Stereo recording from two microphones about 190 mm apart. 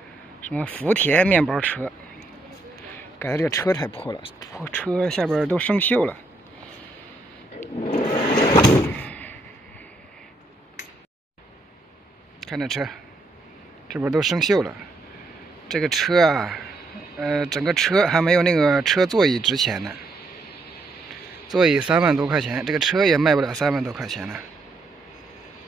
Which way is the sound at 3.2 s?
15° left (ahead or behind).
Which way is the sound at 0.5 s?
10° left (ahead or behind).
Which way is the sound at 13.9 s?
5° right (ahead or behind).